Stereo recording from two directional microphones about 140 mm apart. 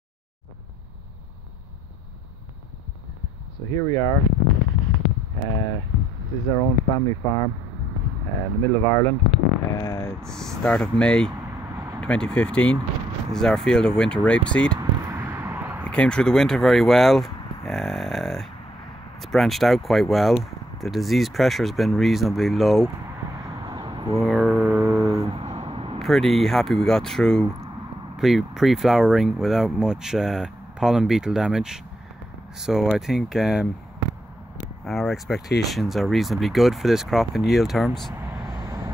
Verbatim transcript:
So here we are. Uh, this is our own family farm uh, in the middle of Ireland. Uh, it's start of May twenty fifteen. This is our field of winter rapeseed. It came through the winter very well. Uh, it's branched out quite well. The disease pressure has been reasonably low. We're pretty happy we got through pre-flowering without much uh, pollen beetle damage. So I think um, our expectations are reasonably good for this crop in yield terms.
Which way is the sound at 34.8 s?
Centre (ahead or behind).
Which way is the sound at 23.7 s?
30° right (ahead or behind).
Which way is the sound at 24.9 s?
25° right (ahead or behind).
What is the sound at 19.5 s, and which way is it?
Speech, centre (ahead or behind).